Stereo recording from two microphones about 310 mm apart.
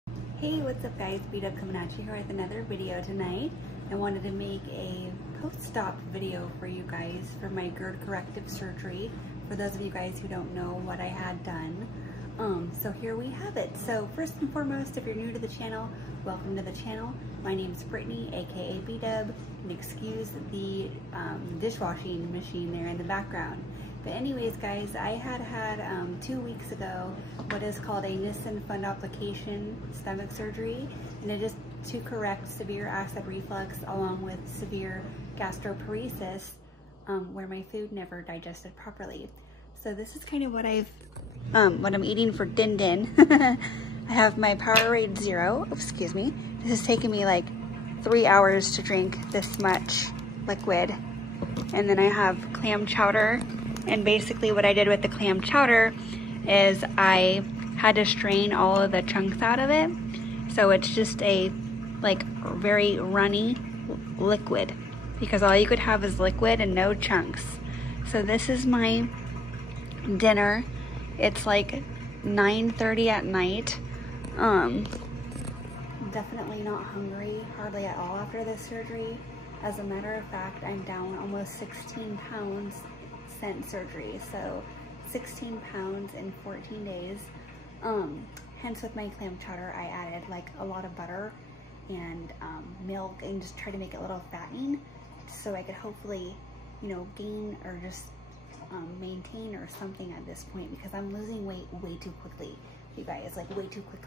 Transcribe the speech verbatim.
Hey, what's up guys? B-Dub coming at you here with another video tonight. I wanted to make a post-op video for you guys for my GERD corrective surgery. For those of you guys who don't know what I had done. Um, so here we have it. So first and foremost, if you're new to the channel, welcome to the channel. My name's Brittany, aka B-Dub, and excuse the um, dishwashing machine there in the background. But anyways guys, I had had um, two weeks ago what is called a Nissen fundoplication stomach surgery, and it is to correct severe acid reflux along with severe gastroparesis um, where my food never digested properly. So this is kind of what I've, um, what I'm eating for din din. I have my Powerade Zero, oh, excuse me. This has taken me like three hours to drink this much liquid. And then I have clam chowder. And basically what I did with the clam chowder is I had to strain all of the chunks out of it. So it's just a like very runny liquid because all you could have is liquid and no chunks. So this is my dinner. It's like nine thirty at night. Um, definitely not hungry, hardly at all after this surgery. As a matter of fact, I'm down almost sixteen pounds since surgery, so sixteen pounds in fourteen days. Um, hence with my clam chowder, I added like a lot of butter and um, milk and just try to make it a little fattening so I could hopefully, you know, gain or just um, maintain or something at this point because I'm losing weight way too quickly, you guys, like way too quickly.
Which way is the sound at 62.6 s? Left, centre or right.
Centre.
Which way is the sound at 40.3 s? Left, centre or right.
Left.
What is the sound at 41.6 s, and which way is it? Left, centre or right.
A woman's voice, centre.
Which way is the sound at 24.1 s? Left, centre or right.
Centre.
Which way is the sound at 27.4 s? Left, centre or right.
Centre.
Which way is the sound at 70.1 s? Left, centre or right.
Centre.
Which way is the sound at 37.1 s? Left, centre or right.
Centre.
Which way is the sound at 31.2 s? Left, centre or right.
Centre.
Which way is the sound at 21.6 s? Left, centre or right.
Centre.